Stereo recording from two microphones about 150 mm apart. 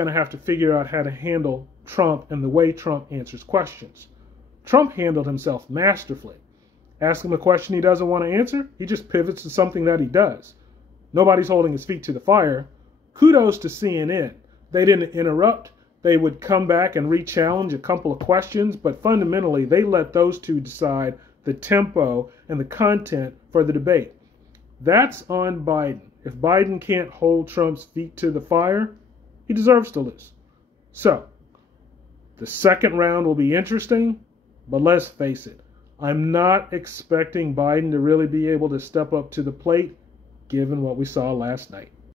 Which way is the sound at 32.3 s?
15° right (ahead or behind).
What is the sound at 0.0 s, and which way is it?
A man's voice, 20° right (ahead or behind).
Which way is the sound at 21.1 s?
15° right (ahead or behind).